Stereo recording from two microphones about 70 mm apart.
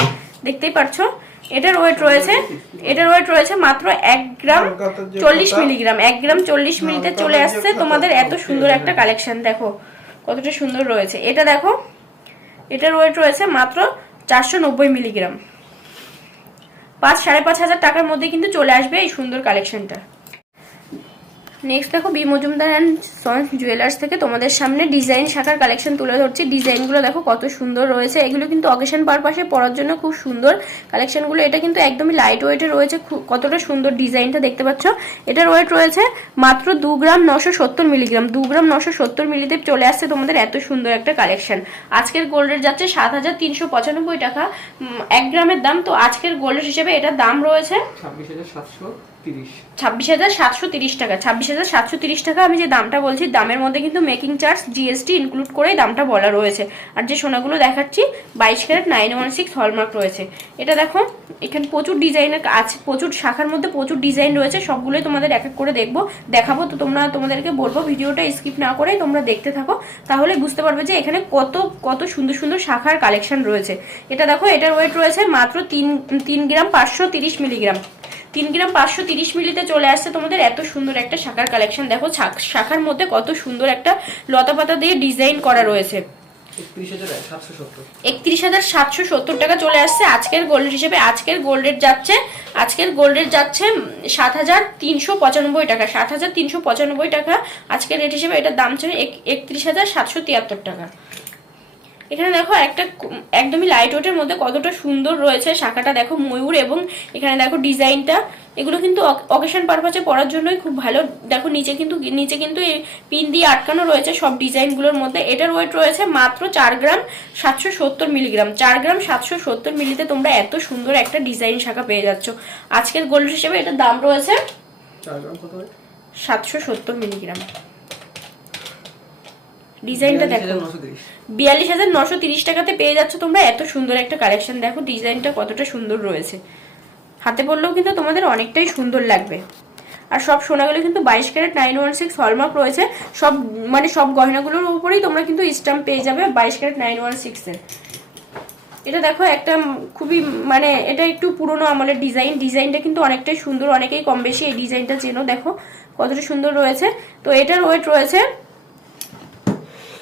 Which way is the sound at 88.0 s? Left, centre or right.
Right.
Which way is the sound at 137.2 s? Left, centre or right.
Right.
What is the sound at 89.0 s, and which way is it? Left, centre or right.
A woman's voice, right.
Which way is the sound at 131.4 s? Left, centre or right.
Right.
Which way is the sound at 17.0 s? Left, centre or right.
Right.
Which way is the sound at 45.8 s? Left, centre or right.
Right.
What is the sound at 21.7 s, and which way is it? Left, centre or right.
A woman's voice, right.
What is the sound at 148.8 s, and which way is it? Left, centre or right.
A woman's voice, right.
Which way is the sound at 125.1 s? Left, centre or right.
Left.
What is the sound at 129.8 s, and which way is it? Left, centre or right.
A woman's voice, right.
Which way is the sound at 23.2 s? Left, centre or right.
Right.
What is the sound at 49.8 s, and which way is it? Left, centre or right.
A woman's voice, right.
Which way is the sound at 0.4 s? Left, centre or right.
Right.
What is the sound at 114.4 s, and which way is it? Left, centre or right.
A woman's voice, right.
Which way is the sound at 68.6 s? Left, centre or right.
Right.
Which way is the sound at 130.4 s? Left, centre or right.
Left.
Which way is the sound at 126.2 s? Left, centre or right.
Right.